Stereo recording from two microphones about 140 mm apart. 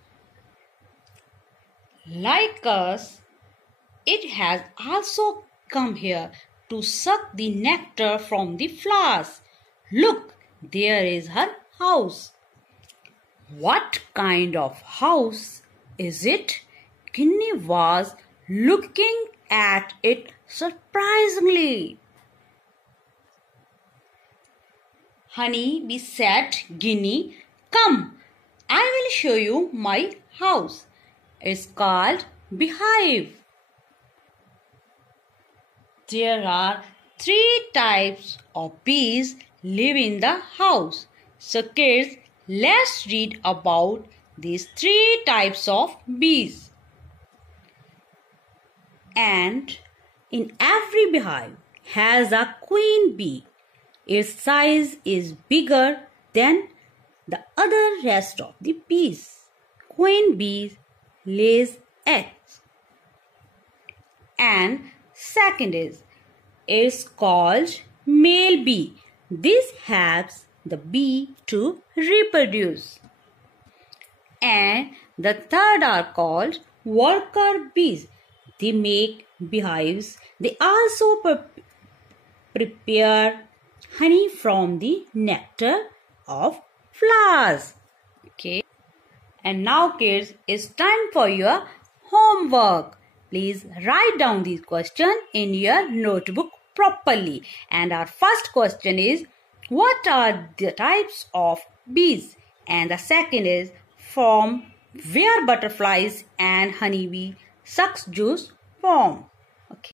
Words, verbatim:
Like us, it has also come here to suck the nectar from the flowers. Look, there is her house. What kind of house is it? Ginny was looking at it surprisingly. Honey bee said, Ginny, come, I will show you my house. It's called beehive. There are three types of bees live in the house. So kids, let's read about these three types of bees. And in every beehive has a queen bee. Its size is bigger than the other rest of the bees. Queen bee lays eggs. And second is, it's called male bee. This helps the bee to reproduce. And the third are called worker bees. They make beehives. They also pre prepare honey from the nectar of flowers. Okay. And now kids, it's time for your homework. Please write down these questions in your notebook properly. And our first question is, what are the types of bees? And the second is, from where butterflies and honeybee sucks juice from? Okay.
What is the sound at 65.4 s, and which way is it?
Speech, 20° right (ahead or behind).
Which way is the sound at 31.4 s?
20° right (ahead or behind).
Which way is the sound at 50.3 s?
35° right (ahead or behind).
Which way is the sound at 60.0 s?
40° right (ahead or behind).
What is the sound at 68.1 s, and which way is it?
A woman's voice, 45° right (ahead or behind).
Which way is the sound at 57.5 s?
40° right (ahead or behind).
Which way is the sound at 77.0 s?
45° right (ahead or behind).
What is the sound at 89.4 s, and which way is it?
A woman's voice, 20° right (ahead or behind).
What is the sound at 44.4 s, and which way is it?
Speech, 5° left (ahead or behind).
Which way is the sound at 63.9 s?
20° right (ahead or behind).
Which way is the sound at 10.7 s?
5° right (ahead or behind).